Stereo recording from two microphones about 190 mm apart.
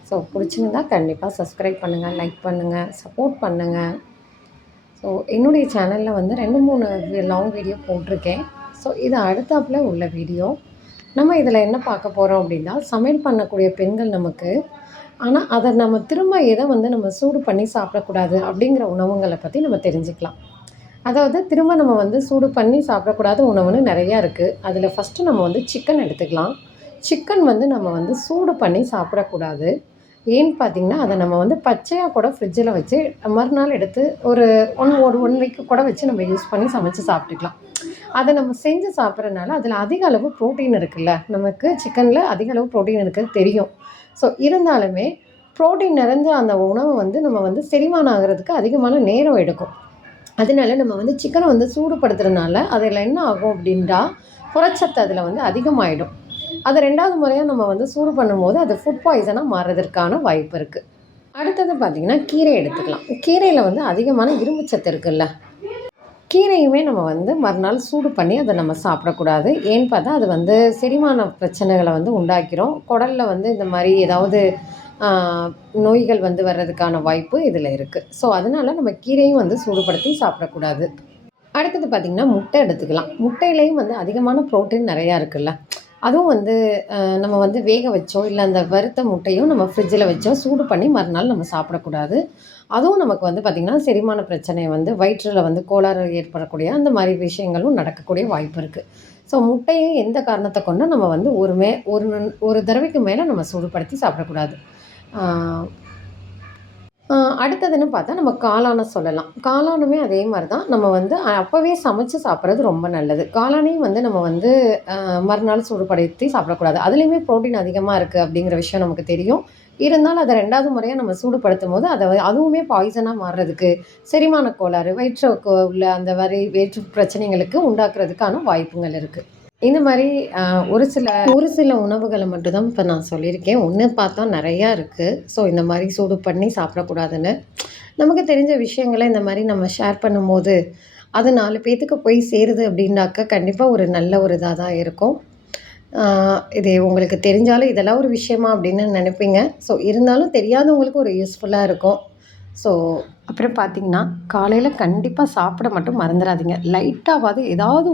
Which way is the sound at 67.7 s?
15° left (ahead or behind).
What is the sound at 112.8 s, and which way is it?
A woman's voice, 15° left (ahead or behind).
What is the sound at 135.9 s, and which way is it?
Speech, 10° left (ahead or behind).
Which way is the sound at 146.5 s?
50° left (ahead or behind).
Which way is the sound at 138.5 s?
5° left (ahead or behind).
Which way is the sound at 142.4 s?
5° left (ahead or behind).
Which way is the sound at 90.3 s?
15° left (ahead or behind).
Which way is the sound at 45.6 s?
10° left (ahead or behind).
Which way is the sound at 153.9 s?
5° left (ahead or behind).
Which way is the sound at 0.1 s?
15° left (ahead or behind).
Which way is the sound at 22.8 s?
10° left (ahead or behind).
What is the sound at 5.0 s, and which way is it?
A woman's voice, 10° left (ahead or behind).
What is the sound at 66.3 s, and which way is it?
A woman's voice, 15° left (ahead or behind).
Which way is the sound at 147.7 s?
5° left (ahead or behind).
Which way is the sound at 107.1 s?
15° left (ahead or behind).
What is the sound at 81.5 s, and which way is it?
A woman's voice, 15° left (ahead or behind).